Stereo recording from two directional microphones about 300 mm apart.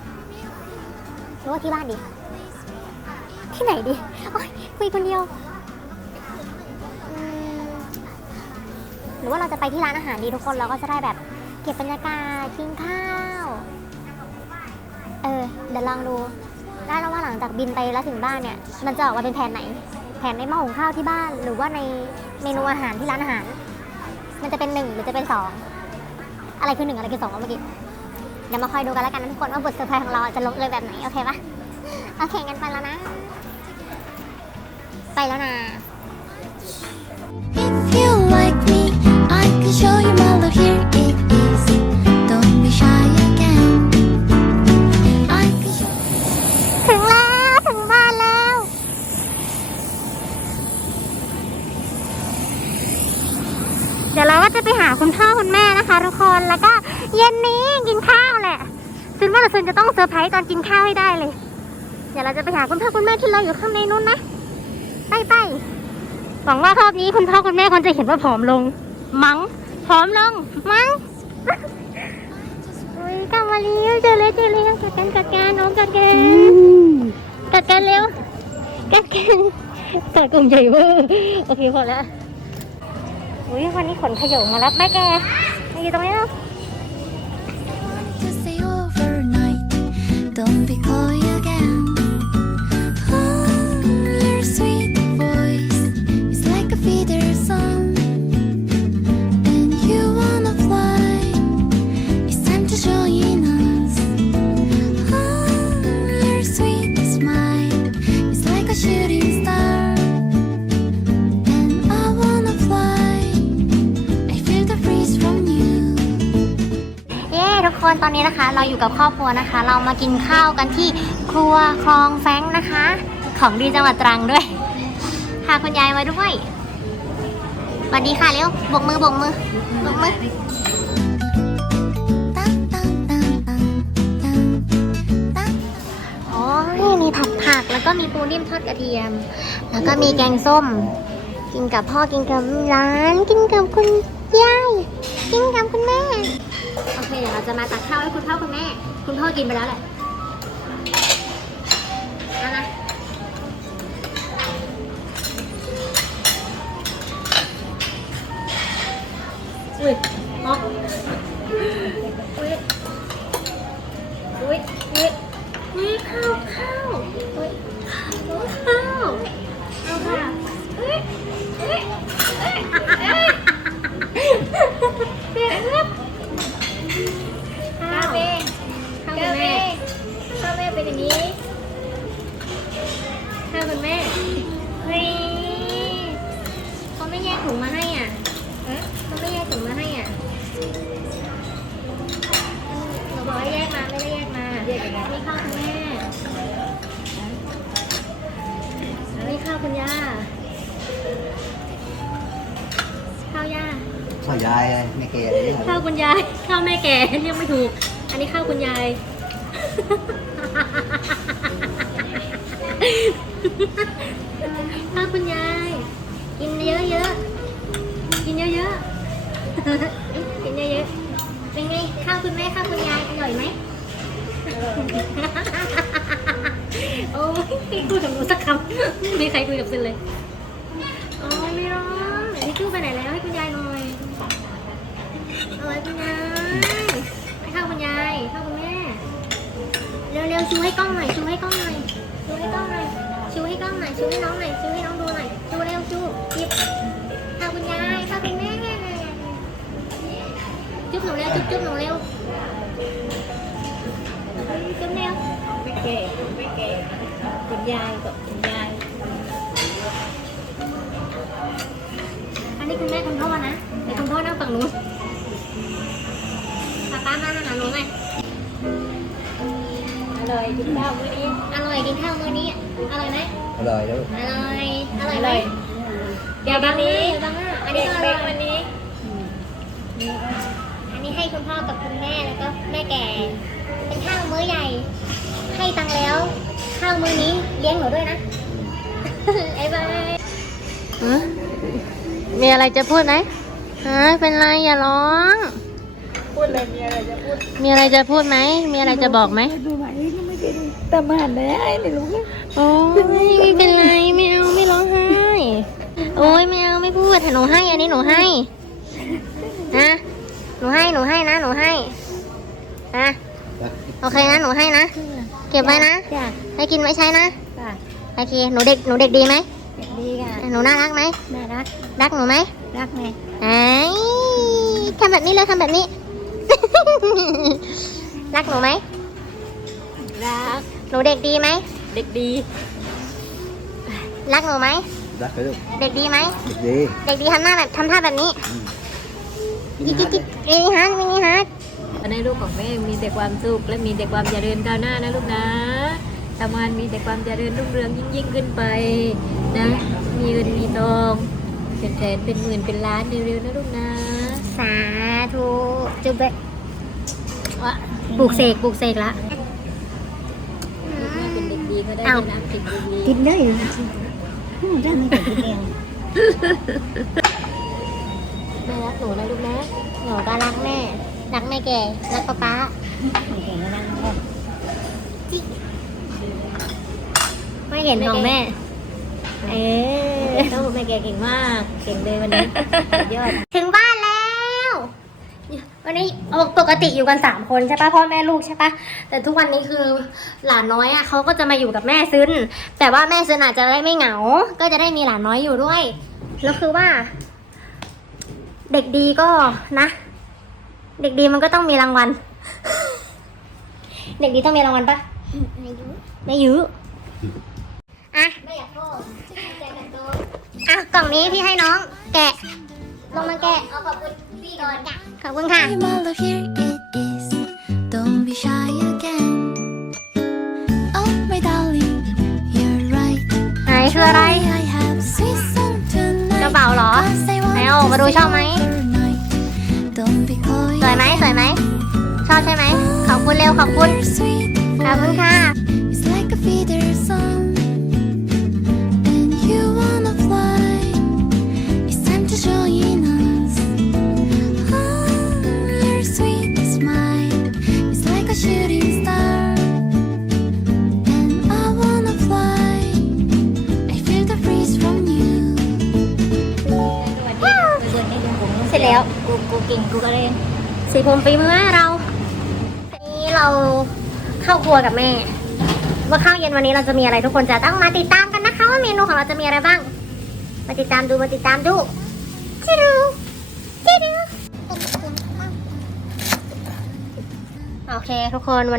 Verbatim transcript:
หรือว่าที่บ้านดีที่ไหนดีโอ๊ยคุยคนเดียวหรือว่าเราจะไปที่ร้านอาหารดีทุกคนเราก็จะได้แบบเก็บบรรยากาศกินข้าวเออเดี๋ยวลองดูได้แล้วว่าหลังจากบินไปแล้วถึงบ้านเนี่ยมันจะออกมาเป็นแผนไหนแผนในหม้อหุงข้าวที่บ้านหรือว่าในเมนูอาหารที่ร้านอาหารมันจะเป็นหนึ่งหรือจะเป็นสองอะไรคือหนึ่งอะไรคือสองเมื่อกี้เดี๋ยวมาคอยดูกันแล้วกันนะทุกคนว่าบทเซอร์ไพรส์ของเราจะลงเลยแบบไหนโอเคปะโอเคกันไปแล้วนะไปแล้วนะ If you like me I can show you my love here it is Don't be shy again I can show ถึงแล้วถึงบ้านแล้วเดี๋ยวเราก็จะไปหาคุณพ่อคุณแม่นะคะทุกคนแล้วก็เย็นนี้กินข้าวแหละซึ่งว่าเราซึ่งจะต้องเซอร์ไพรส์ตอนกินข้าวให้ได้เลยเดี๋ยวเราจะไปหาคุณพ่อคุณแม่ที่เราอยู่ข้างในนู้นนะไปไปหวังว่ารอบนี้คุณพ่อคุณแม่คงจะเห็นว่าผอมลงมั้งผอมลงมั้งอุ้ยกลับมาเร็วเจอเลยเจอเลยกัดกันกัดกันน้องกัดกันกัดกันเร็วกัดกันตัวกลุ่มใหญ่เวอร์โอเคพอแล้วอุ้ยวันนี้ขนขยงมารับแม่แกมาอยู่ตรงนี้แล้วDon't be coy again. Oh, your sweet voice is like a feeder song. And you wanna fly. It's time to join us. Oh, your sweet smile is like a shooting star. And I wanna fly. I feel the breeze from you.ทุกคนตอนนี้นะคะเราอยู่กับครอบครัวนะคะเรามากินข้าวกันที่ครัวคลองแฟงนะคะของดีจังหวัดตรังด้วยพาคุณยายมาด้วยสวัสดีค่ะเร็วบกมือบกมือบกมือโอ้ยมีผัดผักแล้วก็มีปูนิ่มทอดกระเทียมแล้วก็มีแกงส้มกินกับพ่อกินกับร้านกินกับคุณยายกินกับคุณแม่โอเคเดี๋ยวเราจะมาตักข้าวให้คุณพ่อคุณแม่คุณพ่อกินไปแล้วแหละเอานะอุ้ยอ๋ออุ้ยอุ้ยอุ้ยอุ้ยข้าวข้าวอุ้ยข้าวเอาค่ะอุ้ยอุ้ยอุ้ยเด็กครับข้าวแม่ข้าวแม่ข้าวแม่เป็นอย่างนี้ข้าวคุณแม่เฮ้ยเขาไม่แยกถุงมาให้อ่ะเขาไม่แยกถุงมาให้อ่ะเราบอกให้แยกมาไม่ได้แยกมานี่ข้าวคุณแม่นี่ข้าวคุณย่าข้าวย่าข้าวยายแม่แก่ข้าวคุณยายข้าวแม่แก่เรียกไม่ถูกอันนี้ข้าวคุณยายข้าวคุณยายกินเยอะเยอะกินเยอะเยอะกินเยอะเยอะเป็นไงข้าวคุณแม่ข้าวคุณยายอร่อยไหมโอ้ยไม่คุยกับหนูสักคำไม่มีใครคุยกับซินเลยโอ้ยไม่ร้องนี่ตู้ไปไหนแล้วให้คุณยายหน่อยเอาไว้คุณยายให้ข้าวคุณยายข้าวคุณแม่เร็วๆชูให้กล้องหน่อยชูให้กล้องหน่อยชูให้กล้องหน่อยชูให้กล้องหน่อยชูให้น้องหน่อยชูให้น้องดูหน่อยชูเร็วชูหยิบข้าวคุณยายข้าวคุณแม่ จุ๊บหนูเร็วจุ๊บจุ๊บหนูเร็วจุ๊บเร็วไม่เก๋ไม่เก๋คุณยายกับคุณยายอันนี้คุณแม่คุณพ่อนะเดี๋ยวคุณพ่อนั่งฝั่งนู้นตาตามาหาหนูไหมอร่อยกินข้าวมื้อนี้อร่อยกินข้าวมื้อนี้อร่อยไหมอร่อยลูกอร่อยอร่อยเลยเดี๋ยวบางนี้บางอ่ะอันนี้อร่อยวันนี้อันนี้ให้คุณพ่อกับคุณแม่แล้วก็แม่แก่เป็นข้าวมื้อใหญ่ให้ตังแล้วข้าวมื้อนี้เลี้ยงหนูด้วยนะบ๊ายบายมีอะไรจะพูดไหมฮะเป็นไรอย่าร้องพูดเลยมีอะไรจะพูดมีอะไรจะพูดไหมมีอะไรจะบอกไหมดูไหมไม่เป็นตามหันได้ไม่รู้โอ้ยไม่เป็นไรไม่เอาไม่ร้องไห้โอ้ยไม่เอาไม่พูดหนูให้อันนี้หนูให้นะหนูให้หนูให้นะหนูให้นะโอเคนะหนูให้นะเก็บไว้นะให้กินไว้ใช้นะโอเคหนูเด็กหนูเด็กดีไหมเด็กดีค่ะหนูน่ารักไหมน่ารักรักหนูไหมรักไหมไอ้ทำแบบนี้เลยทำแบบนี้รักหนูไหมรักหนูเด็กดีไหมเด็กดีรักหนูไหมรักเลยลูกเด็กดีไหมเด็กดีเด็กดีทำหน้าแบบทำท่าแบบนี้จิ๊กจิ๊กจิ๊กเอ้ยฮะมินิฮะในลูกของแม่มีแต่ความสุขและมีแต่ความเจริญก้าวหน้านะลูกนะทำงานมีแต่ความเจริญรุ่งเรืองยิ่งยิ่งขึ้นไปนะมีเงินมีทองเป็นแสนเป็นหมื่นเป็นล้านเร็วๆนะลูกนะสาธุจุ๊บเบ๊ะปลูกเสกปลูกเสกละเป็นเด็กดีก็ได้นะเด็กดีกินได้อยู่นะได้ไม่แต่กินเองแม่รักหนูนะลูกนะหนูก็รักแม่รักแม่แก่รักป๊าป๊าไม่แก่ก็รักแม่ไม่เห็นของแม่เอ๊ะต้องแม่แก่เก่งมากเก่งเลยวันนี้ยอดถึงบ้านแล้ววันนี้ปกติอยู่กันสามคนใช่ปะพ่อแม่ลูกใช่ปะแต่ทุกวันนี้คือหลานน้อยอ่ะเขาก็จะมาอยู่กับแม่ซึนแต่ว่าแม่ซึนอาจจะได้ไม่เหงาก็จะได้มีหลานน้อยอยู่ด้วยแล้วคือว่าเด็กดีก็นะเด็กดีมันก็ต้องมีรางวัลเด็กดีต้องมีรางวัลปะไม่ยุไม่ยุอ่ะไม่อยากโทษอ่ะกล่องนี้พี่ให้น้องแกะลงมาแกะเอาขอบคุณพี่ก่อนขอบคุณค่ะไหนคืออะไรกระเป๋าเหรอไหนเอามาดูชอบไหมสวยไหมสวยไหมชอบใช่ไหมขอบคุณเร็วขอบคุณขอบคุณค่ะเสร็จแล้วกูกูเก่งกูก็เล่นสีผมฝีมือเรานี้เราเข้าครัวกับแม่ว่าข้าวเย็นวันนี้เราจะมีอะไรทุกคนจะต้องมาติดตามกันนะคะว่าเมนูของเราจะมีอะไรบ้างมาติดตามดูมาติดตามดูชิดูชิดูโอเคทุกคน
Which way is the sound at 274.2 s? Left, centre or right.
Centre.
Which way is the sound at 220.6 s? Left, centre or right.
Centre.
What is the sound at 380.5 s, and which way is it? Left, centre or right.
A woman's voice, centre.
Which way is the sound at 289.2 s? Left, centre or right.
Centre.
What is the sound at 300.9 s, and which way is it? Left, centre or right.
Speech, centre.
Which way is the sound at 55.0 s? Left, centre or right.
Centre.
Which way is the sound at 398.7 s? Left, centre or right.
Centre.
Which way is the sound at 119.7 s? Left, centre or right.
Centre.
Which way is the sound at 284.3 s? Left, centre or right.
Centre.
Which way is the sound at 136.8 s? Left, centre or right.
Centre.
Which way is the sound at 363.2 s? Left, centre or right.
Right.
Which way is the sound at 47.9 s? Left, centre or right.
Centre.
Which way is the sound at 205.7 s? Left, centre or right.
Centre.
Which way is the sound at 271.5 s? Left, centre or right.
Centre.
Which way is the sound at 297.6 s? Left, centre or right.
Centre.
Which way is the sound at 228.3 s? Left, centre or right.
Centre.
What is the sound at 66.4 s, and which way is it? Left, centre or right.
A woman's voice, centre.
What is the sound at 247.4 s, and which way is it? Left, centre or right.
Music, centre.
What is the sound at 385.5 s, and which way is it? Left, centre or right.
A woman's voice, centre.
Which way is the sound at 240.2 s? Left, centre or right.
Centre.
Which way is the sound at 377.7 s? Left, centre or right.
Centre.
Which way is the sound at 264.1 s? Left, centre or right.
Centre.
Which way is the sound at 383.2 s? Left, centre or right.
Centre.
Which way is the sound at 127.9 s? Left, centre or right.
Centre.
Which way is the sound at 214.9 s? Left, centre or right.
Centre.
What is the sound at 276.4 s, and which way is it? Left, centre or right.
A child's voice, centre.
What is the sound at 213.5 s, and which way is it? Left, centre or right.
Speech, centre.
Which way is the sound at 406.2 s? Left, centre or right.
Right.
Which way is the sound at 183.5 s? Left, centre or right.
Centre.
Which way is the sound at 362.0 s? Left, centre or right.
Centre.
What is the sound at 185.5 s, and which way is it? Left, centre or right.
Vehicle, centre.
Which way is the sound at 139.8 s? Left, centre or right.
Centre.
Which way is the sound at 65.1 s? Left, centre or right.
Centre.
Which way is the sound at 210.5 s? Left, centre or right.
Centre.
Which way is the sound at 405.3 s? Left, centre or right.
Centre.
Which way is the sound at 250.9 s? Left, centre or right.
Centre.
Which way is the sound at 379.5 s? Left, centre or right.
Centre.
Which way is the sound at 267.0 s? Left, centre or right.
Centre.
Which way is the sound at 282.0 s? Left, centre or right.
Centre.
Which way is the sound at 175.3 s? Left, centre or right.
Centre.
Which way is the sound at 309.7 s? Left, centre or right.
Centre.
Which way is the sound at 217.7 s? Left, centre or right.
Centre.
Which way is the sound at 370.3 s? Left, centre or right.
Centre.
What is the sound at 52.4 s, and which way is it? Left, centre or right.
Vehicle, right.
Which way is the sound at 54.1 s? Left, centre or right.
Centre.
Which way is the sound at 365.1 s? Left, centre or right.
Centre.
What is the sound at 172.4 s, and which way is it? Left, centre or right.
Snicker, centre.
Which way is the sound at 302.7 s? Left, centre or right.
Centre.